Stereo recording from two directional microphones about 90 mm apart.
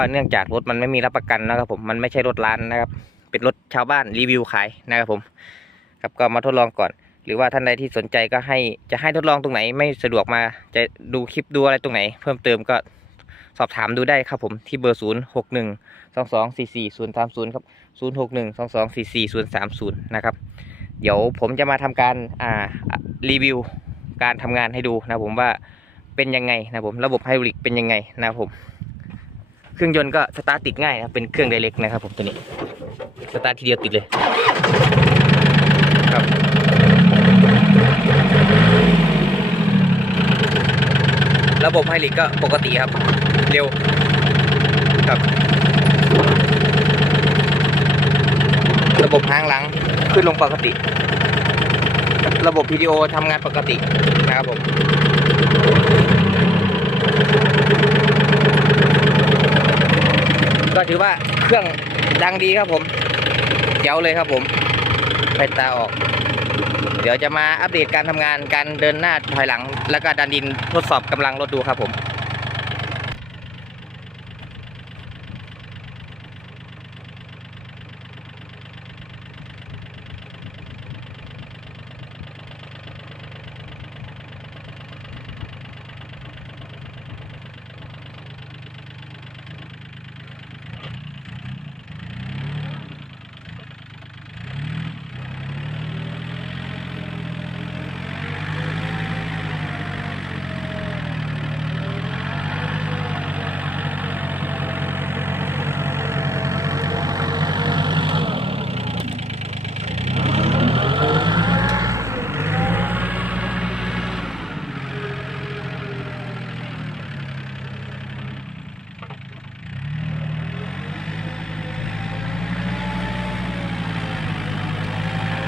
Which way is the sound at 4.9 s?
5° right (ahead or behind).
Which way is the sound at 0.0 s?
15° right (ahead or behind).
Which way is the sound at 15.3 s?
20° right (ahead or behind).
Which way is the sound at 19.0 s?
5° right (ahead or behind).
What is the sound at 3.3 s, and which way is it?
Speech, 15° left (ahead or behind).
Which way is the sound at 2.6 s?
5° left (ahead or behind).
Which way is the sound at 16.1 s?
45° right (ahead or behind).